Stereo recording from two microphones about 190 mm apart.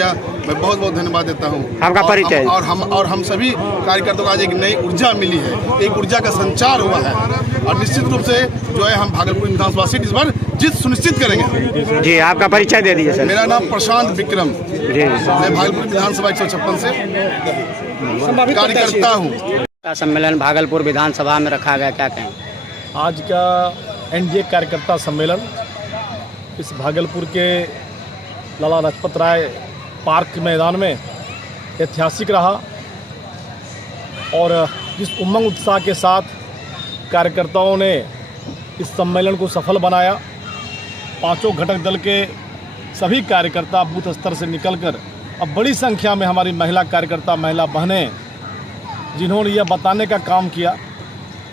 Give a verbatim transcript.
मैं बहुत बहुत धन्यवाद देता हूँ आपका परिचय। और हम और हम सभी कार्यकर्ताओं को आज एक नई ऊर्जा मिली है, एक ऊर्जा का संचार हुआ है और निश्चित रूप से जो है हम भागलपुर विधानसभा सीट इस बार जीत सुनिश्चित करेंगे। जी आपका परिचय दे दीजिए सर। मेरा नाम प्रशांत विक्रम जी, मैं भागलपुर विधानसभा एक सौ छप्पन से कार्यकर्ता हूँ। सम्मेलन भागलपुर विधानसभा में रखा गया, क्या कहें? आज का एनडीए कार्यकर्ता सम्मेलन इस भागलपुर के लाला लाजपत राय पार्क मैदान में ऐतिहासिक रहा और जिस उमंग उत्साह के साथ कार्यकर्ताओं ने इस सम्मेलन को सफल बनाया, पांचों घटक दल के सभी कार्यकर्ता बूथ स्तर से निकलकर अब बड़ी संख्या में हमारी महिला कार्यकर्ता, महिला बहनें, जिन्होंने यह बताने का काम किया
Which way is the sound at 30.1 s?
Centre (ahead or behind).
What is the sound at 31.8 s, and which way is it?
A man's voice, 25° right (ahead or behind).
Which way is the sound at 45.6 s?
30° right (ahead or behind).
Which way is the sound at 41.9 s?
35° right (ahead or behind).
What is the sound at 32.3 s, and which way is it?
Speech, centre (ahead or behind).